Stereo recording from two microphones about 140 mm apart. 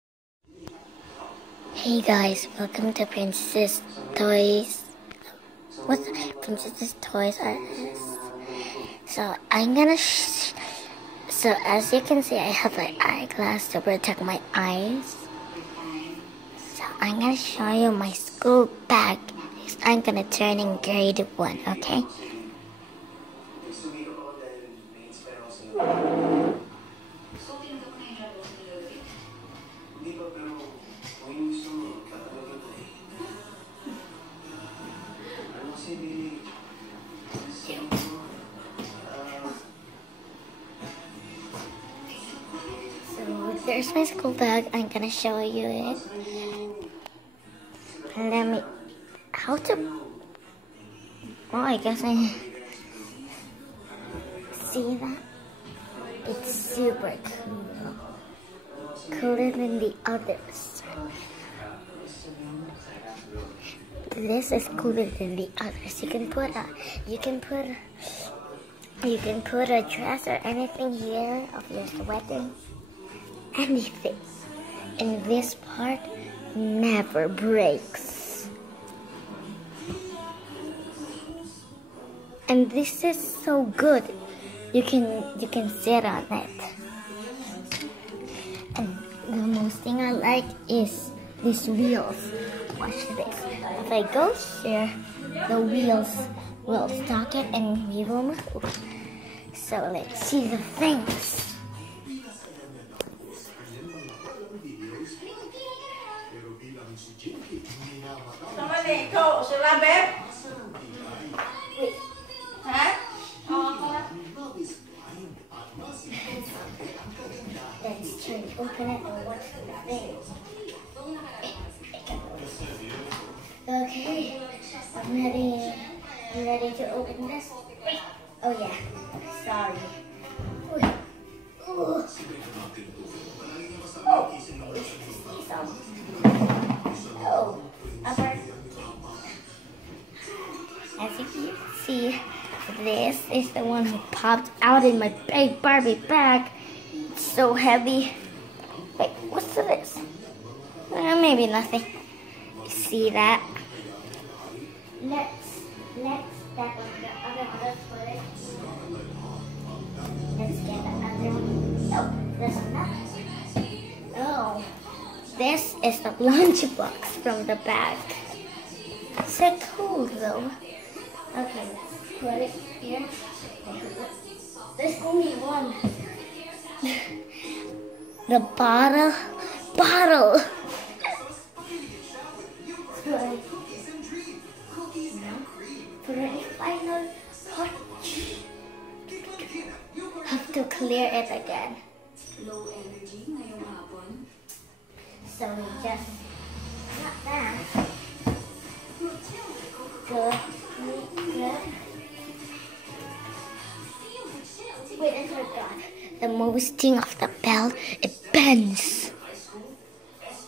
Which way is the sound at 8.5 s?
Centre (ahead or behind).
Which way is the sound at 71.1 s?
25° right (ahead or behind).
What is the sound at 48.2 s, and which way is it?
Speech, 15° right (ahead or behind).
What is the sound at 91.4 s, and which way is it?
Speech, 20° right (ahead or behind).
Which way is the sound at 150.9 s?
10° left (ahead or behind).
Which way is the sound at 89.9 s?
Centre (ahead or behind).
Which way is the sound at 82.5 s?
5° left (ahead or behind).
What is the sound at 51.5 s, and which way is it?
Speech, centre (ahead or behind).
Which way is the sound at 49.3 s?
20° right (ahead or behind).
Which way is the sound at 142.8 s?
5° left (ahead or behind).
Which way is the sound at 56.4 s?
15° left (ahead or behind).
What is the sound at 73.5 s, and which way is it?
A woman's voice, 10° left (ahead or behind).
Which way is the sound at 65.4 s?
Centre (ahead or behind).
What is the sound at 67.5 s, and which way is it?
A child's voice, 15° right (ahead or behind).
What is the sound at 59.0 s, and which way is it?
Speech, centre (ahead or behind).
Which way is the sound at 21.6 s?
15° left (ahead or behind).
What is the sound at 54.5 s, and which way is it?
Music, 15° left (ahead or behind).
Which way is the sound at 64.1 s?
20° left (ahead or behind).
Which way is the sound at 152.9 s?
15° left (ahead or behind).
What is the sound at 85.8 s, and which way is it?
A woman's voice, 5° right (ahead or behind).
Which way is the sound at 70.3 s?
10° right (ahead or behind).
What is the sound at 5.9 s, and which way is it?
A woman's voice, 15° left (ahead or behind).